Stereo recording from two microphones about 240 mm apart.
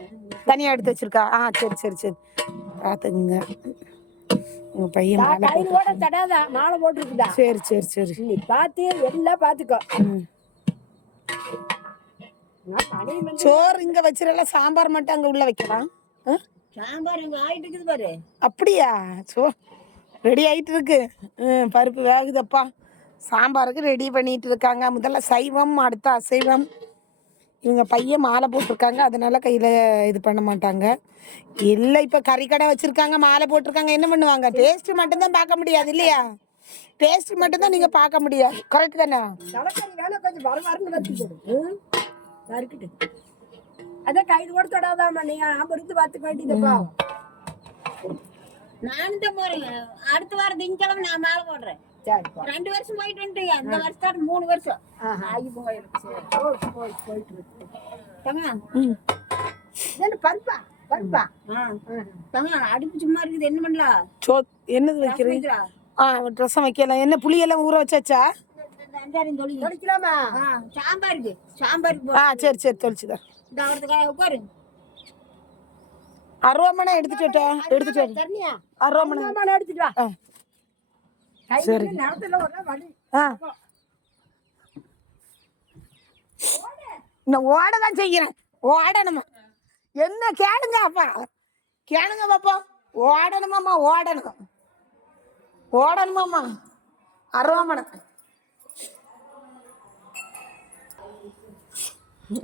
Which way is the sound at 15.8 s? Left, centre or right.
Left.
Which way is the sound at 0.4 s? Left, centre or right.
Left.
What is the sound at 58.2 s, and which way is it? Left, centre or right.
A woman's voice, left.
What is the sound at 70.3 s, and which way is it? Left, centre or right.
A woman's voice, left.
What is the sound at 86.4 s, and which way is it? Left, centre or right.
A woman's voice, left.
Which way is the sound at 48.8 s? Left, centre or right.
Left.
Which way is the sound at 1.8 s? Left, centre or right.
Left.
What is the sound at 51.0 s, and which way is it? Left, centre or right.
A woman's voice, left.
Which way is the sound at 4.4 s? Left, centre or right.
Left.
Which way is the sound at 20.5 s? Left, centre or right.
Left.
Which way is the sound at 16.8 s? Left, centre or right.
Left.